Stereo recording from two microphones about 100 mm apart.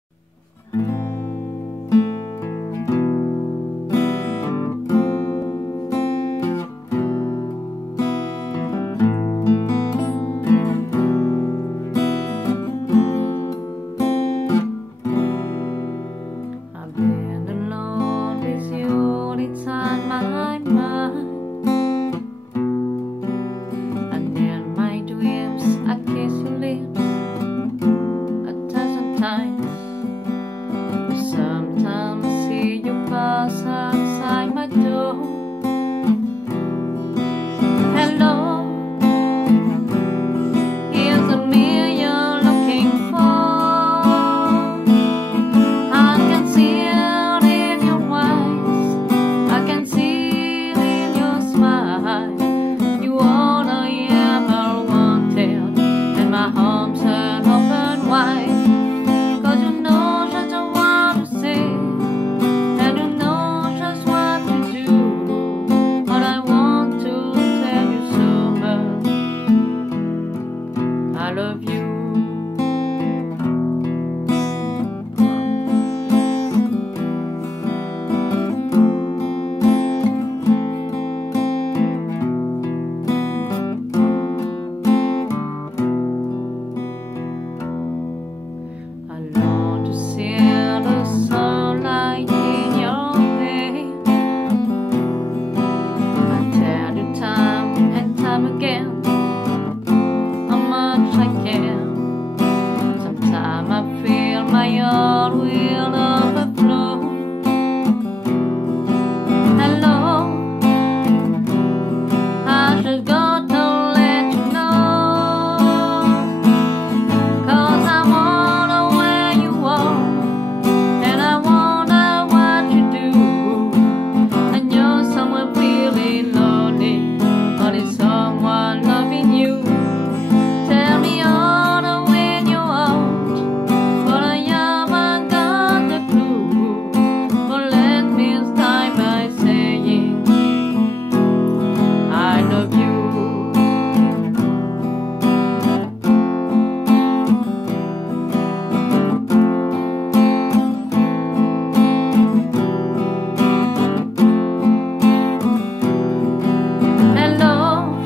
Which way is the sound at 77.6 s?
30° left (ahead or behind).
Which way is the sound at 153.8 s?
30° left (ahead or behind).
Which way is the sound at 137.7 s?
10° right (ahead or behind).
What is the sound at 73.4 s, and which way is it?
Music, 25° left (ahead or behind).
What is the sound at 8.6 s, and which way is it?
Music, 25° left (ahead or behind).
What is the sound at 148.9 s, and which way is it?
Music, 30° left (ahead or behind).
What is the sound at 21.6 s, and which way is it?
Guitar, 30° left (ahead or behind).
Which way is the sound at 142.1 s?
10° right (ahead or behind).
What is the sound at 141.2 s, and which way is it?
Music, 25° left (ahead or behind).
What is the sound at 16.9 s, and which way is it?
Music, 30° left (ahead or behind).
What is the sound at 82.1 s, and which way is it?
Music, 30° left (ahead or behind).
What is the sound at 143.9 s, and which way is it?
Music, 30° left (ahead or behind).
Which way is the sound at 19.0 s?
10° right (ahead or behind).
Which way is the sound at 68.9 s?
35° left (ahead or behind).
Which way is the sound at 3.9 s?
30° left (ahead or behind).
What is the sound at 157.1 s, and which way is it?
Music, 10° right (ahead or behind).